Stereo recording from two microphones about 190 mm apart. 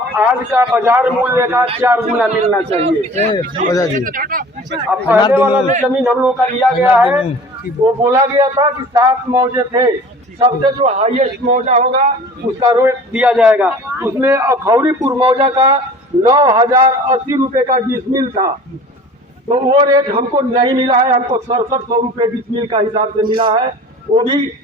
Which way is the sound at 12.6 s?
15° right (ahead or behind).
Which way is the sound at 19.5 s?
25° right (ahead or behind).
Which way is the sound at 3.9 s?
45° right (ahead or behind).